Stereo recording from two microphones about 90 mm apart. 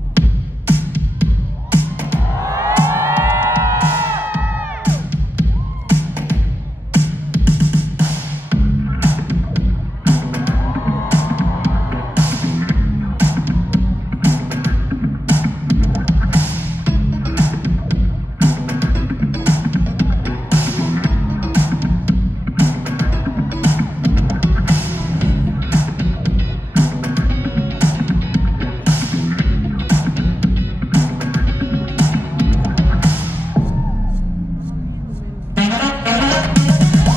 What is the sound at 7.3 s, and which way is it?
Music, 20° right (ahead or behind).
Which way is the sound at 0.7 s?
20° right (ahead or behind).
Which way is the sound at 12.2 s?
20° right (ahead or behind).